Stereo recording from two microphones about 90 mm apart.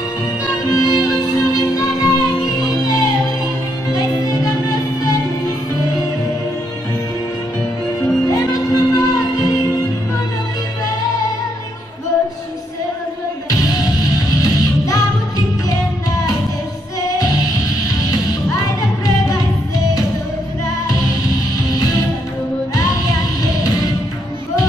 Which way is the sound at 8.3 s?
45° left (ahead or behind).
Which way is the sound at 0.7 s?
45° left (ahead or behind).